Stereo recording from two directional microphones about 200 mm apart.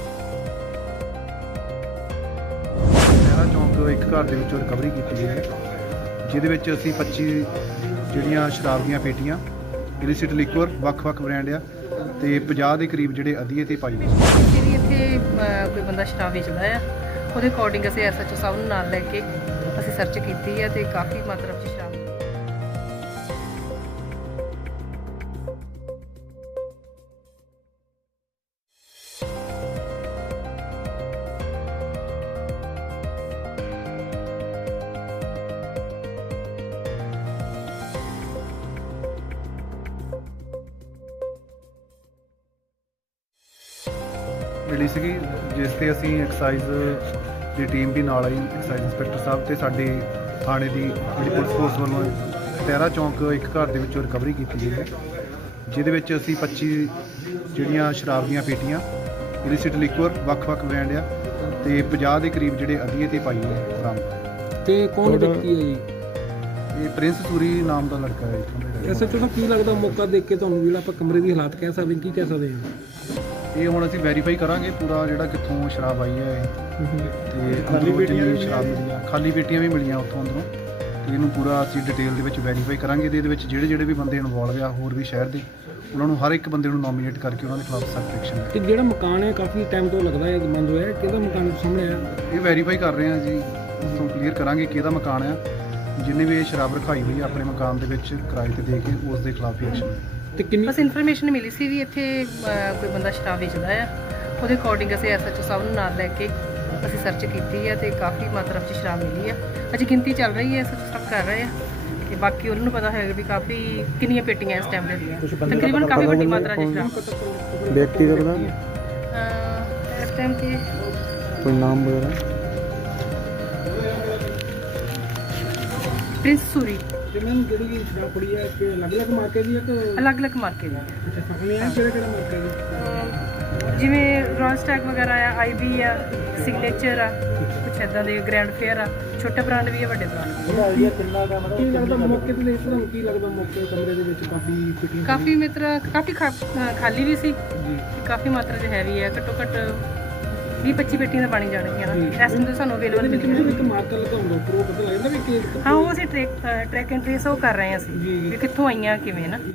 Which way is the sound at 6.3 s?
5° left (ahead or behind).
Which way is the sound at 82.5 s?
10° left (ahead or behind).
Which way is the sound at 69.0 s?
50° right (ahead or behind).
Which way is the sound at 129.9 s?
Centre (ahead or behind).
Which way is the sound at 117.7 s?
15° right (ahead or behind).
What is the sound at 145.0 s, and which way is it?
Speech, centre (ahead or behind).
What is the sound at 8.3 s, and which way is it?
Speech, 5° left (ahead or behind).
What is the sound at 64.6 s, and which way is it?
Speech, 55° right (ahead or behind).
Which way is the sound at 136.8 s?
10° left (ahead or behind).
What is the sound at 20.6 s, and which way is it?
Speech, centre (ahead or behind).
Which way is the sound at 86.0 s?
5° left (ahead or behind).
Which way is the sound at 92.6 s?
5° left (ahead or behind).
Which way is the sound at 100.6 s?
15° left (ahead or behind).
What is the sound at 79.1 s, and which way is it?
Speech, 15° left (ahead or behind).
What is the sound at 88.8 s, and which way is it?
Speech, 45° right (ahead or behind).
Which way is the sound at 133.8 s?
Centre (ahead or behind).